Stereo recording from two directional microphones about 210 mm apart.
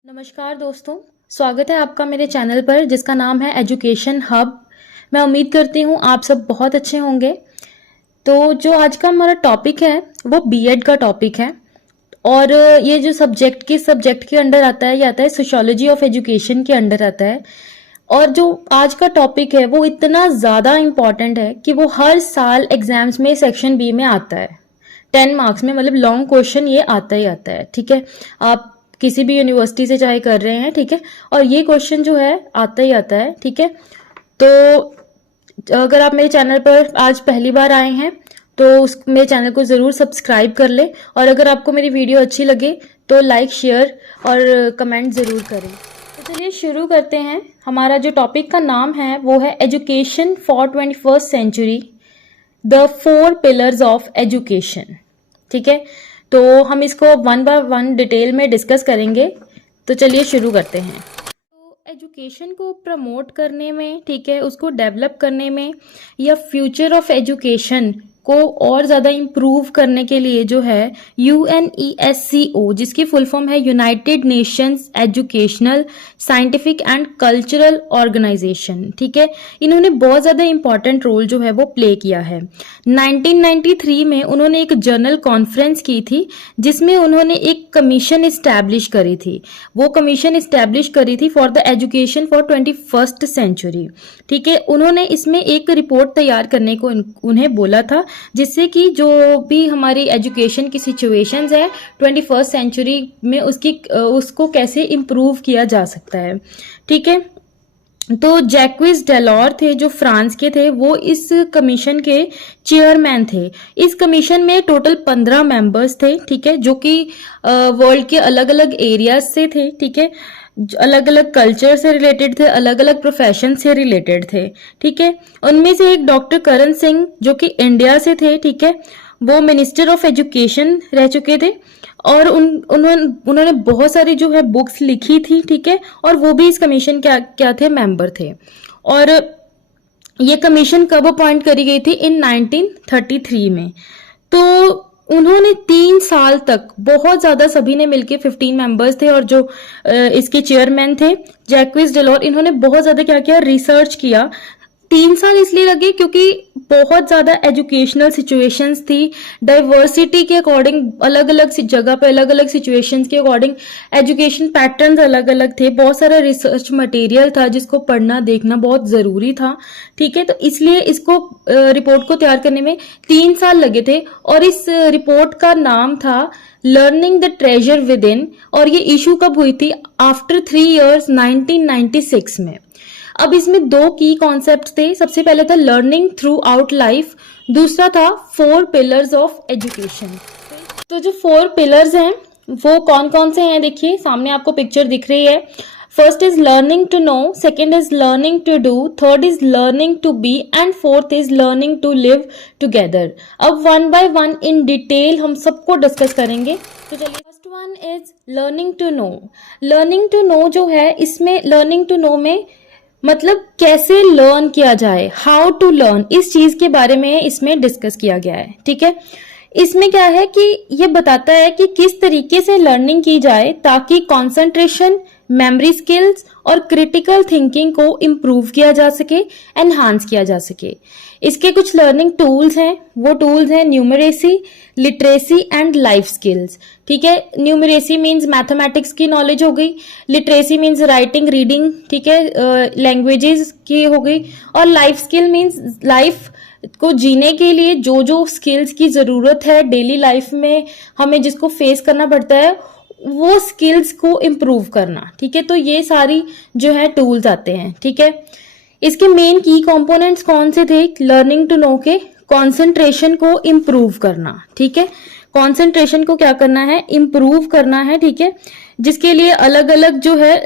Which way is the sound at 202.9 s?
35° left (ahead or behind).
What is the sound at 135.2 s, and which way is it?
A woman's voice, 50° left (ahead or behind).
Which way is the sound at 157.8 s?
55° left (ahead or behind).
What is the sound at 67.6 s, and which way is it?
A woman's voice, 40° left (ahead or behind).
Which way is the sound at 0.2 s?
30° left (ahead or behind).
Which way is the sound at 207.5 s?
30° left (ahead or behind).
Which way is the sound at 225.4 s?
40° left (ahead or behind).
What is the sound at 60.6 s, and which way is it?
Speech, centre (ahead or behind).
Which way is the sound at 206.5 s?
Centre (ahead or behind).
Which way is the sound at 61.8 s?
45° left (ahead or behind).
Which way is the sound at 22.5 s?
35° left (ahead or behind).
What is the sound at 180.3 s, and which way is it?
A woman's voice, 45° left (ahead or behind).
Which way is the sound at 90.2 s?
45° left (ahead or behind).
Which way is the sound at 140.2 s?
50° left (ahead or behind).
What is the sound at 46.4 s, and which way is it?
A woman's voice, 25° left (ahead or behind).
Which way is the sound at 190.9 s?
30° left (ahead or behind).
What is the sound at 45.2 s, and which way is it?
Speech, centre (ahead or behind).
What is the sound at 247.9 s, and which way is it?
A woman's voice, 35° left (ahead or behind).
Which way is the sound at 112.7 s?
50° left (ahead or behind).